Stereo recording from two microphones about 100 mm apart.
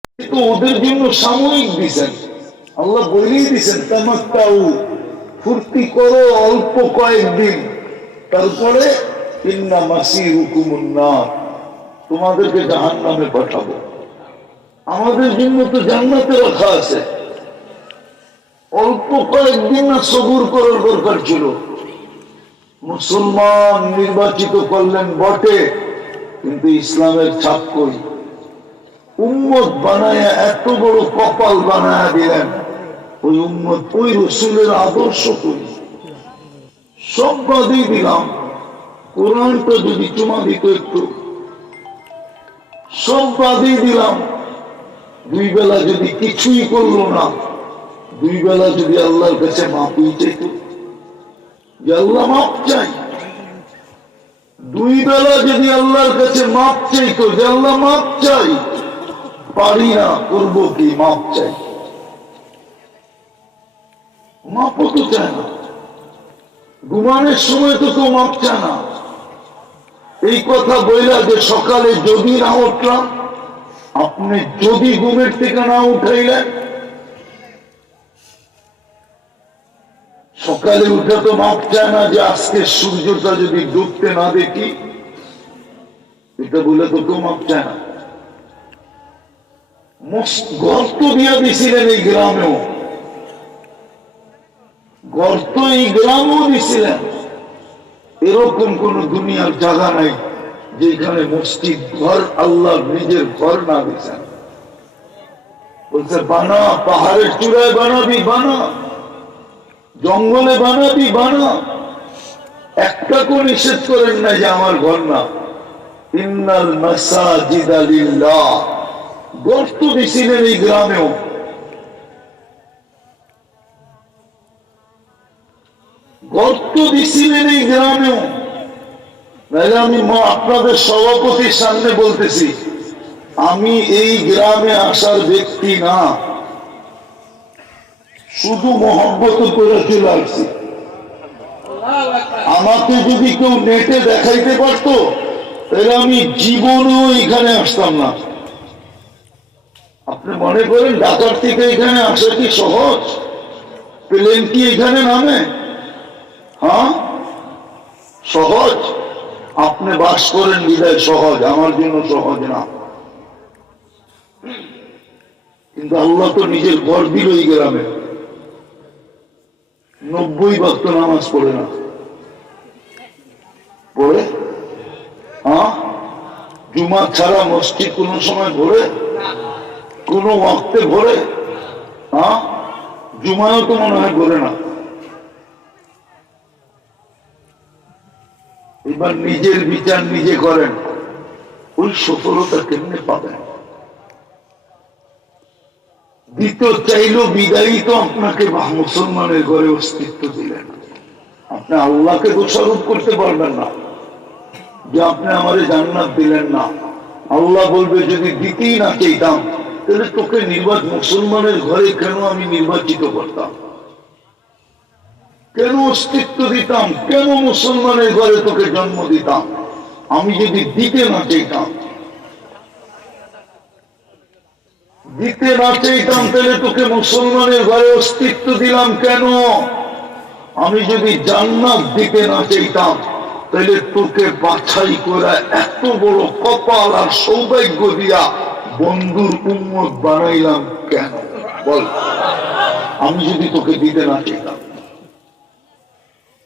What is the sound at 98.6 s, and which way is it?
A man's voice, 45° right (ahead or behind).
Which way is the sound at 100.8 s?
50° right (ahead or behind).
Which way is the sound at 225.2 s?
45° right (ahead or behind).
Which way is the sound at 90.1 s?
50° right (ahead or behind).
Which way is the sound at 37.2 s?
45° right (ahead or behind).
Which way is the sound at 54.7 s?
40° right (ahead or behind).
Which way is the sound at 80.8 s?
45° right (ahead or behind).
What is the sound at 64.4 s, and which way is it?
A man's voice, 35° right (ahead or behind).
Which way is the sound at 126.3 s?
45° right (ahead or behind).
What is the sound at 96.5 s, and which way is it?
A man's voice, 45° right (ahead or behind).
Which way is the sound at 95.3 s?
50° right (ahead or behind).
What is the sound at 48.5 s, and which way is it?
A man's voice, 45° right (ahead or behind).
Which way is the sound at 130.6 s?
40° right (ahead or behind).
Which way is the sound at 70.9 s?
40° right (ahead or behind).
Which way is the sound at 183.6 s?
40° right (ahead or behind).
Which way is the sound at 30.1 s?
45° right (ahead or behind).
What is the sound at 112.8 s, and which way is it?
A man's voice, 40° right (ahead or behind).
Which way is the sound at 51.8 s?
40° right (ahead or behind).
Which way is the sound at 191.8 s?
45° right (ahead or behind).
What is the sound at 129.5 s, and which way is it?
A man's voice, 15° right (ahead or behind).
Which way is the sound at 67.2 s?
45° right (ahead or behind).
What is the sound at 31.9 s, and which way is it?
A man's voice, 45° right (ahead or behind).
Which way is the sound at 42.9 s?
45° right (ahead or behind).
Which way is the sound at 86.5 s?
45° right (ahead or behind).